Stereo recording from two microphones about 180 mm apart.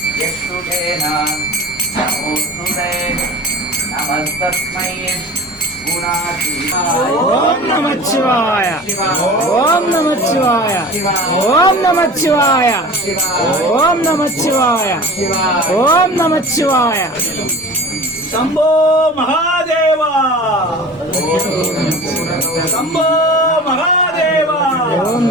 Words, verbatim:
यशुगेन नमोस्तुते नमस्तस्मै गुणातीताय ओम नमः शिवाय ओम नमः शिवाय ओम नमः शिवाय ओम नमः शिवाय ओम नमः शिवाय शंभो महादेव शंभो महादेव।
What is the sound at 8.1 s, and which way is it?
A man's voice, 15° left (ahead or behind).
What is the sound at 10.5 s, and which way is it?
A man's voice, 15° left (ahead or behind).